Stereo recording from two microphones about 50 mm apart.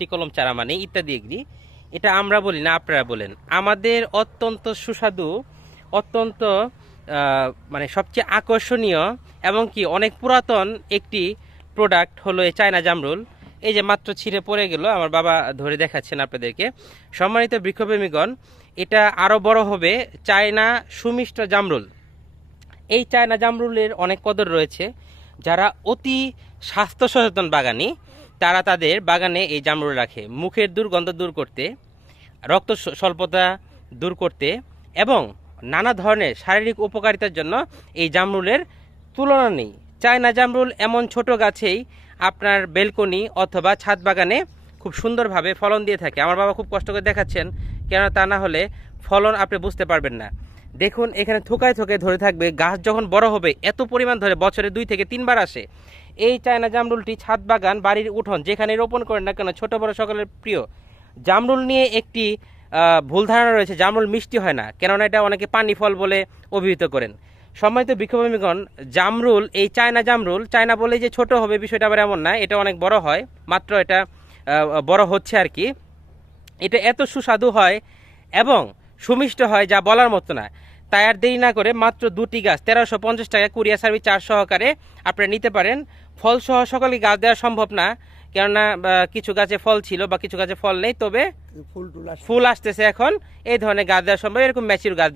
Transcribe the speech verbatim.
মাটি কলম চারা মানে ইত্যাদি এগ্রি, এটা আমরা বলি না, আপনারা বলেন। আমাদের অত্যন্ত সুস্বাদু, অত্যন্ত মানে সবচেয়ে আকর্ষণীয় এবং কি অনেক পুরাতন একটি প্রোডাক্ট হলো এই চায়না জামরুল। এই যে মাত্র ছিঁড়ে পড়ে গেল, আমার বাবা ধরে দেখাচ্ছেন আপনাদেরকে। সম্মানিত বৃক্ষপ্রেমীগণ, এটা আরও বড় হবে চায়না সুমিষ্ট জামরুল। এই চায়না জামরুলের অনেক কদর রয়েছে। যারা অতি স্বাস্থ্য সচেতন বাগানি তারা তাদের বাগানে এই জামরুল রাখে মুখের দুর্গন্ধ দূর করতে, রক্ত স্বল্পতা দূর করতে এবং নানা ধরনের শারীরিক উপকারিতার জন্য এই জামরুলের তুলনা নেই। চায়না জামরুল এমন ছোট গাছেই আপনার বেলকনি অথবা ছাদ বাগানে খুব সুন্দরভাবে ফলন দিয়ে থাকে। আমার বাবা খুব কষ্ট করে দেখাচ্ছেন, কেন তা না হলে ফলন আপনি বুঝতে পারবেন না। দেখুন এখানে থোকায় থোকায় ধরে থাকবে, গাছ যখন বড় হবে এত পরিমাণ ধরে, বছরে দুই থেকে তিনবার আসে। এই চায়না জামরুলটি ছাদ বাগান, বাড়ির উঠোন যেখানে রোপণ করেন না কেন, ছোট বড় সকলের প্রিয়। জামরুল নিয়ে একটি ভুল ধারণা রয়েছে, জামরুল মিষ্টি হয় না, কেননা এটা অনেকে পানি ফল বলে অভিহিত করেন। সম্মানিত বৃক্ষপ্রেমীগণ, জামরুল, এই চায়না জামরুল, চায়না বলে যে ছোট হবে বিষয়টা আবার এমন না, এটা অনেক বড় হয়, মাত্র এটা বড় হচ্ছে আর কি। এটা এত সুস্বাদু হয় এবং সুমিষ্ট হয় যা বলার মতো না। তাই আর দেরি না করে মাত্র দুটি গাছ তেরোশো পঞ্চাশ টাকা কুরিয়ার সার্ভিস চার্জ সহকারে আপনারা নিতে পারেন। ফল সহ সকলে গাছ দেওয়া সম্ভব না, কেননা কিছু গাছে ফল ছিল বা কিছু গাছে ফল নেই, তবে ফুল ফুল আসতেছে এখন, এই ধরনের গাছ দেওয়া সম্ভব। এরকম ম্যাচিউর গাছ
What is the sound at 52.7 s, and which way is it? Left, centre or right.
A man's voice, centre.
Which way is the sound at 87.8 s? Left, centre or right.
Centre.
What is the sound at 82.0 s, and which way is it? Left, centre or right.
Speech, right.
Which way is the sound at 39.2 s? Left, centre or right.
Right.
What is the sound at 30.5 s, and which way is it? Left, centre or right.
Speech, centre.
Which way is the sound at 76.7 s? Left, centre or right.
Right.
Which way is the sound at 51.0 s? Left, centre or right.
Left.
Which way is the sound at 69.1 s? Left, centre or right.
Left.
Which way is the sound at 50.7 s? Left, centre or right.
Left.